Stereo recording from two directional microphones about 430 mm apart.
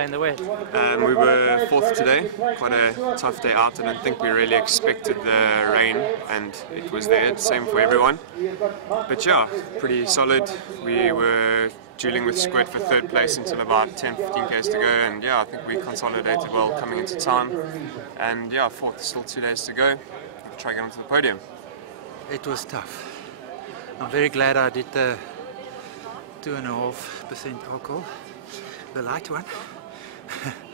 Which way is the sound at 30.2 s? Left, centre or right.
Left.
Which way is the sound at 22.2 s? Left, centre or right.
Left.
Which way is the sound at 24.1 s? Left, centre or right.
Left.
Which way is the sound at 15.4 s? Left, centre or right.
Left.